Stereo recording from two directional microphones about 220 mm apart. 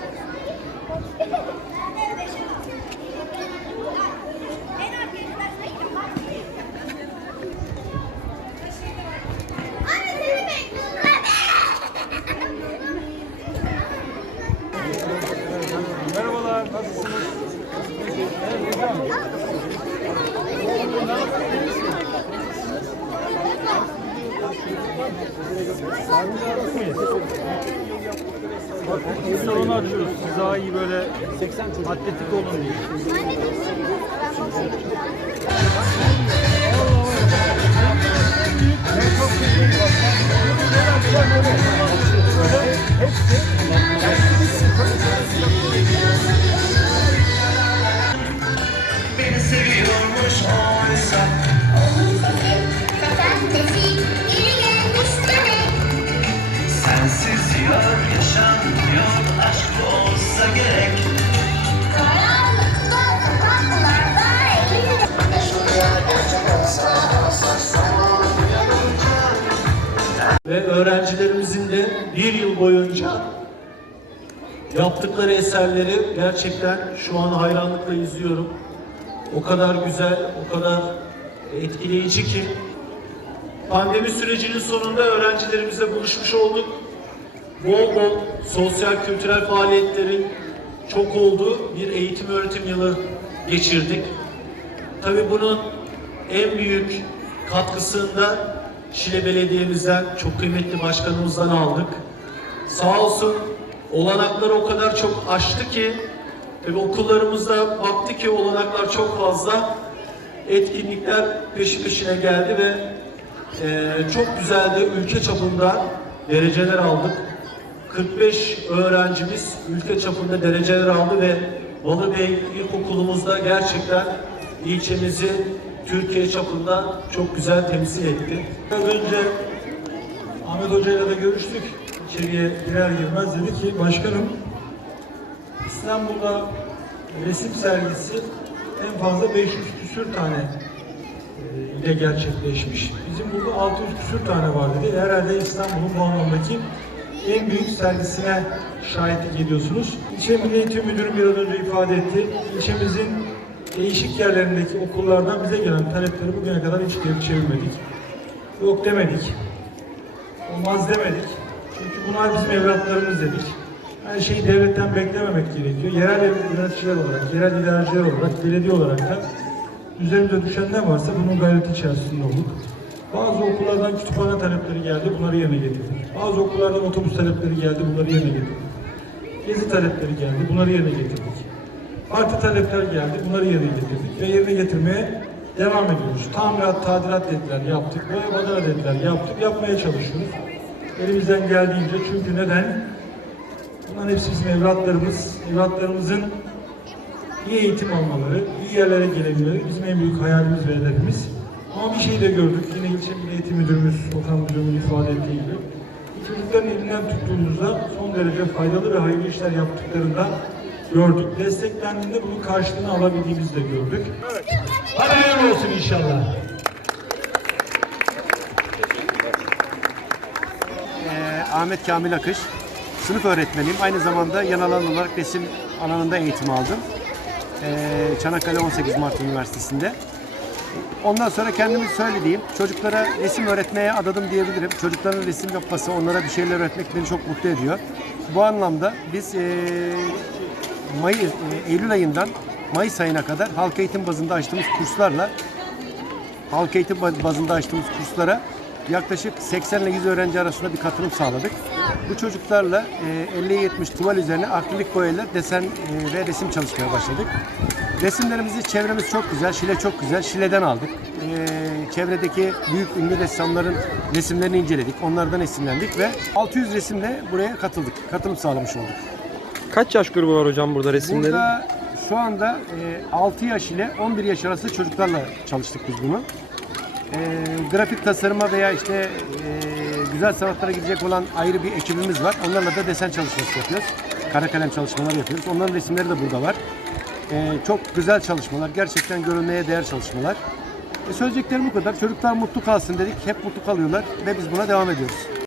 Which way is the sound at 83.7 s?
10° left (ahead or behind).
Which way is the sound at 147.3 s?
10° left (ahead or behind).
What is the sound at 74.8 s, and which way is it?
A man's voice, 10° left (ahead or behind).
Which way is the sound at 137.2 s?
10° left (ahead or behind).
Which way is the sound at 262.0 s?
Centre (ahead or behind).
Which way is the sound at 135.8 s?
10° left (ahead or behind).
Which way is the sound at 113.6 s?
10° left (ahead or behind).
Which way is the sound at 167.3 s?
10° left (ahead or behind).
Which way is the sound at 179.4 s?
10° left (ahead or behind).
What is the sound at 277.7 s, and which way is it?
Speech, 5° left (ahead or behind).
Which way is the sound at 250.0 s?
Centre (ahead or behind).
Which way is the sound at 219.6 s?
15° right (ahead or behind).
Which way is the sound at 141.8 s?
10° left (ahead or behind).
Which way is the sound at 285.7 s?
Centre (ahead or behind).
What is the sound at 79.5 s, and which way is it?
A man's voice, 10° left (ahead or behind).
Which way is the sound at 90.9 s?
10° left (ahead or behind).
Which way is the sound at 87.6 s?
10° left (ahead or behind).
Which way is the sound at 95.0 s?
10° left (ahead or behind).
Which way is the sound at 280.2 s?
5° left (ahead or behind).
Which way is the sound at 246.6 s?
Centre (ahead or behind).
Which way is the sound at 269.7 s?
5° left (ahead or behind).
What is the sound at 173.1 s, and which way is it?
A man's voice, 10° left (ahead or behind).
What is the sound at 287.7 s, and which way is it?
Speech, 5° left (ahead or behind).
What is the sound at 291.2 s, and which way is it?
Speech, 5° left (ahead or behind).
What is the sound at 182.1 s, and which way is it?
A man's voice, 10° left (ahead or behind).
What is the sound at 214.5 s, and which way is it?
Speech, 35° left (ahead or behind).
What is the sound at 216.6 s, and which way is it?
Music, 15° right (ahead or behind).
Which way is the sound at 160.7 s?
10° left (ahead or behind).